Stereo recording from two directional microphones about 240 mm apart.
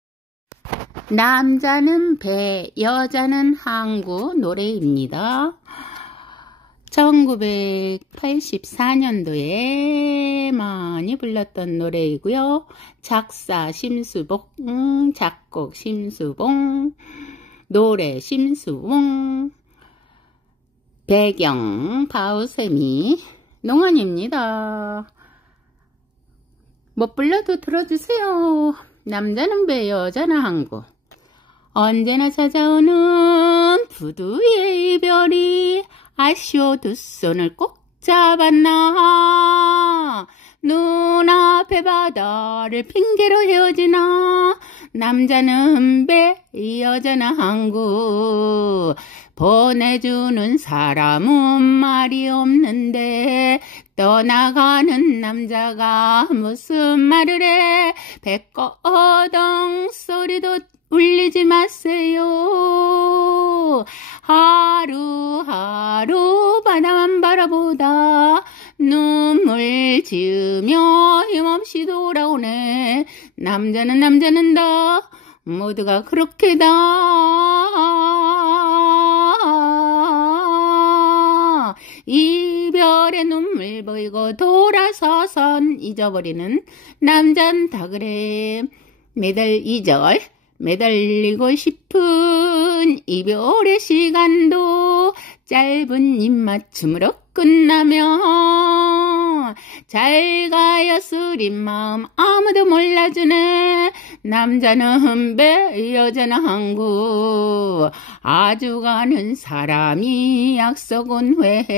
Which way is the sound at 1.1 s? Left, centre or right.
Centre.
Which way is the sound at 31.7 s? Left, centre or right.
Left.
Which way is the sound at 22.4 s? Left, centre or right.
Centre.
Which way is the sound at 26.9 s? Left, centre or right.
Centre.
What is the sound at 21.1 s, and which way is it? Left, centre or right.
Speech, left.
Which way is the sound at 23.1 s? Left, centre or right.
Centre.